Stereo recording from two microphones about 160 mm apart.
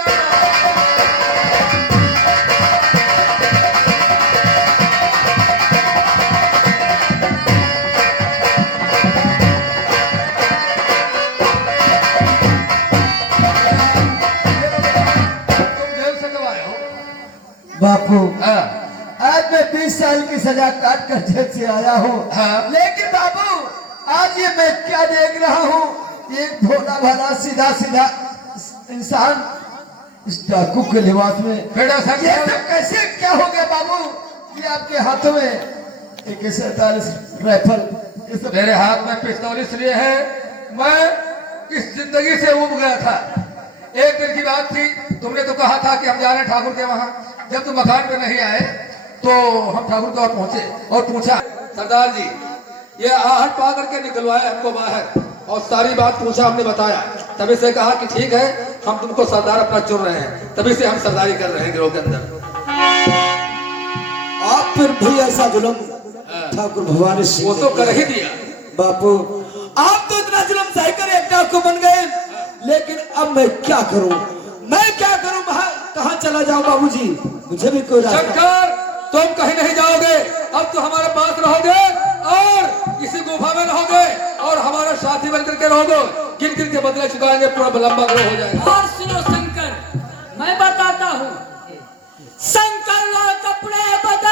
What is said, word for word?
बापू हाँ। आज मैं बीस साल की सजा काट कर जेल से आया हूँ हाँ। लेकिन बाबू आज ये मैं क्या देख रहा हूँ, एक भोला भाला सीधा सीधा इंसान इस डाकू के लिबास में बेटा ये सब कैसे क्या हो गया बाबू? ये आपके हाथों में एक सैतालीस राइफल, मेरे हाथ में पिस्तौल इसलिए है मैं इस जिंदगी से उब गया था। एक दिन की बात थी, तुमने तो कहा था कि हम जा रहे हैं ठाकुर के वहां। जब तुम मकान पे नहीं आए तो हम ठाकुर के वहां पहुंचे और पूछा सरदार जी ये आहट पा करके निकलवाए हमको बाहर और सारी बात पूछा, हमने बताया। तभी से कहा कि ठीक है हम तुमको सरदार अपना चुन रहे हैं, तभी से हम सरदारी कर रहे हैं गिरोह के अंदर। आप फिर भी ऐसा जुल्म ठाकुर भवानी सिंह वो तो कर ही दिया बापू। आप तो इतना जुल्म सह कर एक डाकू बन गए, लेकिन अब मैं क्या करूं, मैं क्या करूं, कहाँ चला जाऊं बाबूजी? मुझे भी कोई शंकर तुम कहीं नहीं जाओगे, अब तो हमारे पास रहोगे और इसी गुफा में रहोगे और हमारा साथी बनकर के रहोगे। गिन गिन के बदले चुकाएंगे, पूरा लंबा ग्रोह हो जाएगा। और सुनो शंकर, मैं बताता हूँ, शंकर ला कपड़े बदल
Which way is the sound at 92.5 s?
35° left (ahead or behind).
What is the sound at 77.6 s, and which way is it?
A man's voice, 35° left (ahead or behind).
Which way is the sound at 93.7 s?
35° left (ahead or behind).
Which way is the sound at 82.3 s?
35° left (ahead or behind).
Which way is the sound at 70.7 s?
40° left (ahead or behind).